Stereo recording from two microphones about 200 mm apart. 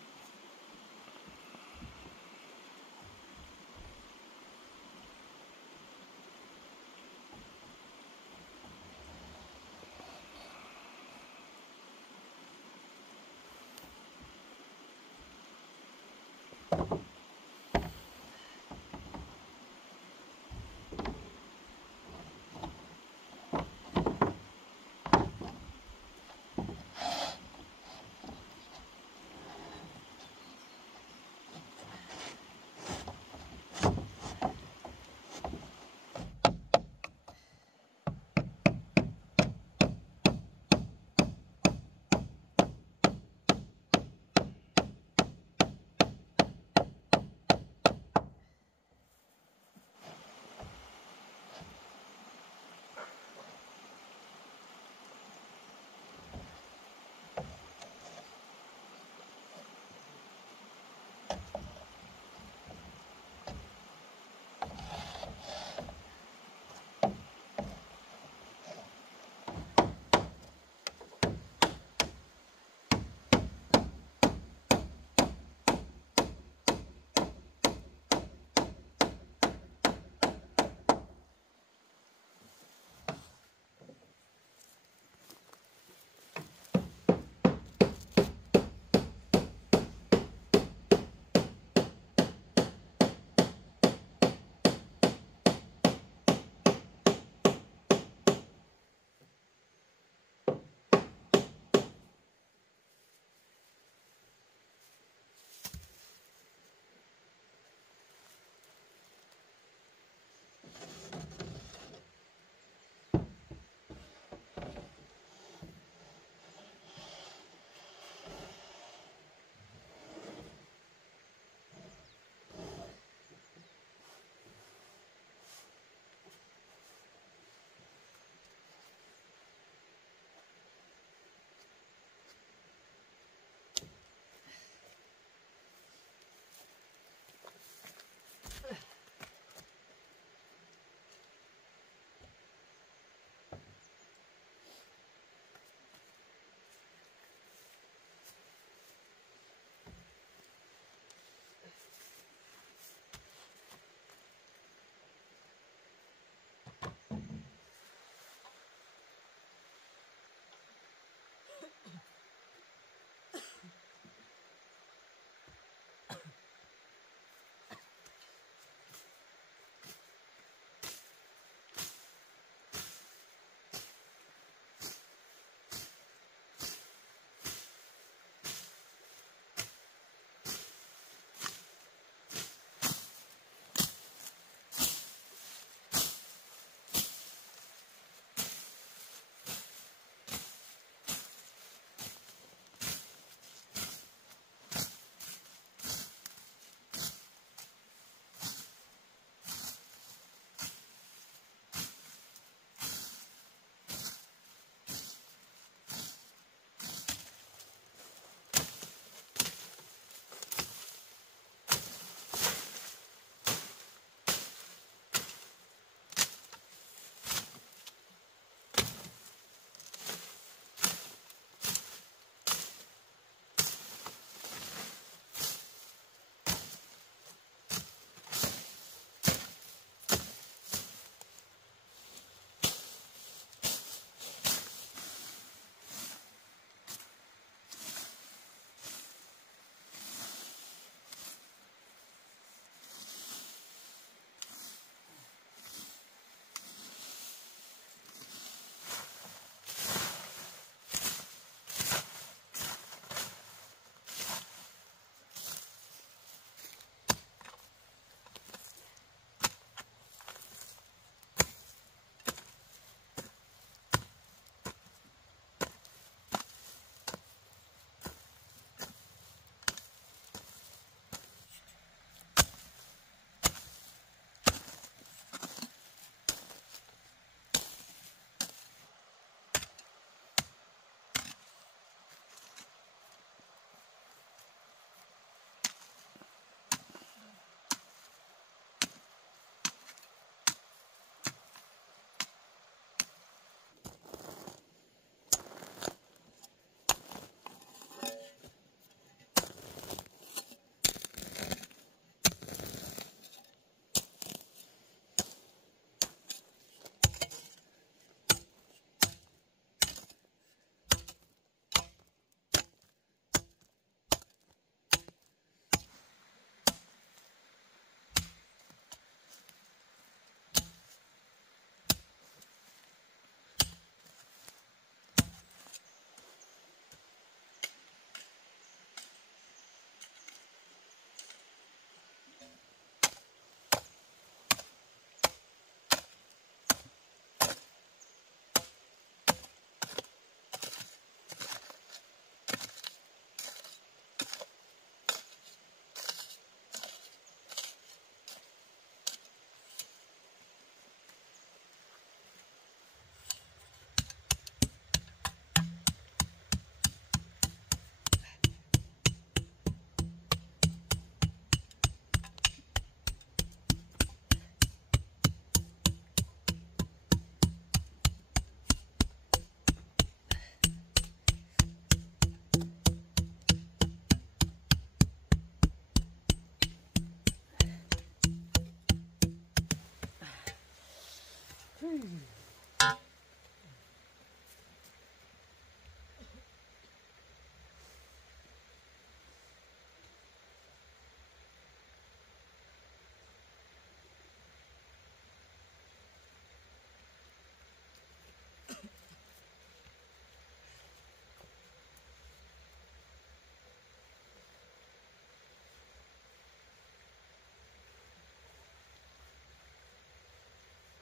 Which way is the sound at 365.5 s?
20° right (ahead or behind).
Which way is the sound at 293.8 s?
25° right (ahead or behind).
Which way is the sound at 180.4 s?
15° right (ahead or behind).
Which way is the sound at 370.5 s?
35° left (ahead or behind).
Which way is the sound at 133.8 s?
25° right (ahead or behind).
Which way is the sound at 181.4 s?
5° right (ahead or behind).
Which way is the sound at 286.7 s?
Centre (ahead or behind).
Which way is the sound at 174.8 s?
15° right (ahead or behind).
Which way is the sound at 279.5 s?
10° left (ahead or behind).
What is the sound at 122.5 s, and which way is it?
Roar, 5° right (ahead or behind).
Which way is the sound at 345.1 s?
15° right (ahead or behind).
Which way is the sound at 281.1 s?
5° left (ahead or behind).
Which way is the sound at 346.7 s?
25° right (ahead or behind).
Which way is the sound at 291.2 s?
5° right (ahead or behind).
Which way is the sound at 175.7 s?
15° right (ahead or behind).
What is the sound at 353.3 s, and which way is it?
Scissors, 5° left (ahead or behind).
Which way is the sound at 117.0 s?
Centre (ahead or behind).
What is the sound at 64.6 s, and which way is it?
Wood, centre (ahead or behind).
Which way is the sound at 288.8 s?
Centre (ahead or behind).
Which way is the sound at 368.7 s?
20° left (ahead or behind).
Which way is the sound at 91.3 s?
10° right (ahead or behind).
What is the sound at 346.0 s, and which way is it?
Camera, 20° right (ahead or behind).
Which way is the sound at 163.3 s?
20° left (ahead or behind).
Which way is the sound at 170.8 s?
10° right (ahead or behind).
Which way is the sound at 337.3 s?
10° right (ahead or behind).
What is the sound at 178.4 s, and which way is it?
Vehicle, 10° right (ahead or behind).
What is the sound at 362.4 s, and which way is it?
Hammer, 15° left (ahead or behind).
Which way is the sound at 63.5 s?
5° right (ahead or behind).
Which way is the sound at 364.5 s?
Centre (ahead or behind).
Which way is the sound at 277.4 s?
25° left (ahead or behind).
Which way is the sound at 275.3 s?
15° left (ahead or behind).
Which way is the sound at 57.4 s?
5° right (ahead or behind).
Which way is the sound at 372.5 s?
25° right (ahead or behind).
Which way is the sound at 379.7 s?
10° right (ahead or behind).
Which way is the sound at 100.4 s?
10° right (ahead or behind).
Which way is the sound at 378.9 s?
45° right (ahead or behind).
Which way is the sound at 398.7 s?
40° left (ahead or behind).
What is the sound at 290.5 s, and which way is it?
Scissors, 5° right (ahead or behind).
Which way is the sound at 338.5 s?
10° right (ahead or behind).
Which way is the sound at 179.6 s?
10° right (ahead or behind).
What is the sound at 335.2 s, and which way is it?
Chop, 5° right (ahead or behind).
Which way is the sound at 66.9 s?
Centre (ahead or behind).